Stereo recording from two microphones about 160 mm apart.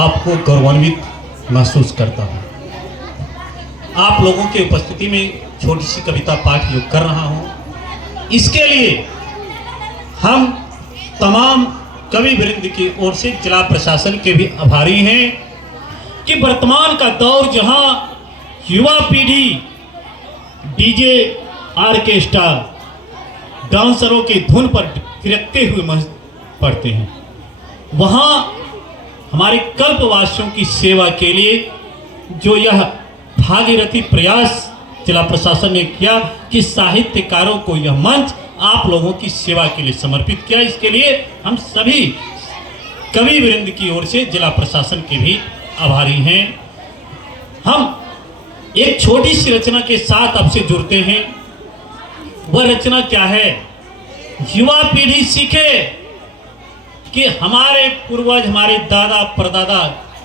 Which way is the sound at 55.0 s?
50° left (ahead or behind).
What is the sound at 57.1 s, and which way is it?
A man's voice, 50° left (ahead or behind).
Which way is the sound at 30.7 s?
45° left (ahead or behind).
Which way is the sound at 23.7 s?
45° left (ahead or behind).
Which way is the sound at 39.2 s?
45° left (ahead or behind).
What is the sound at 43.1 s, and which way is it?
A man's voice, 50° left (ahead or behind).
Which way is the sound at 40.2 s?
45° left (ahead or behind).